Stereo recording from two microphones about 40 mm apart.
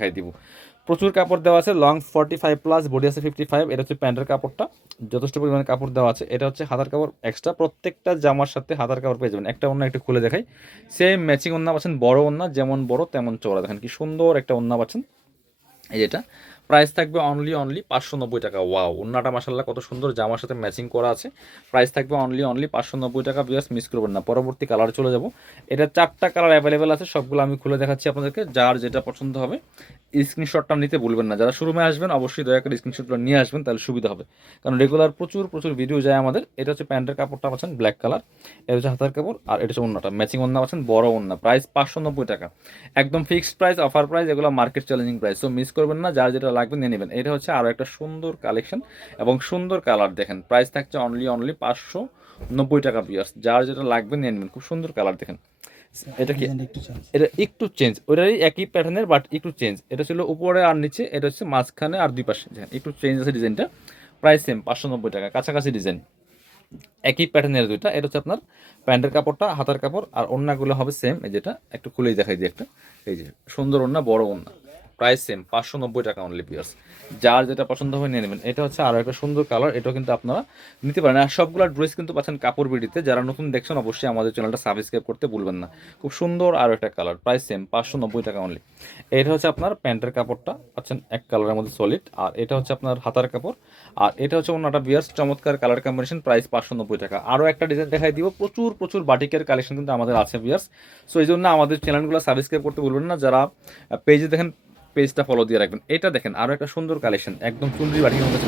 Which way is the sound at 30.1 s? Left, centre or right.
Right.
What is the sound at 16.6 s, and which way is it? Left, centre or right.
Speech, right.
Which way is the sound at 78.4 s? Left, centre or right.
Right.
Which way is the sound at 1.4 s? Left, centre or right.
Right.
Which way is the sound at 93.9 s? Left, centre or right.
Right.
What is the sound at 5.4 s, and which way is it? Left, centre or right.
Speech, right.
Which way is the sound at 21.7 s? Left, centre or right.
Right.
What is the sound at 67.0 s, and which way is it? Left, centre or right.
Speech, right.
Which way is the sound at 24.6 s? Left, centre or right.
Right.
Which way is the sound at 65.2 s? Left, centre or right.
Right.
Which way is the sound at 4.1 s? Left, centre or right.
Right.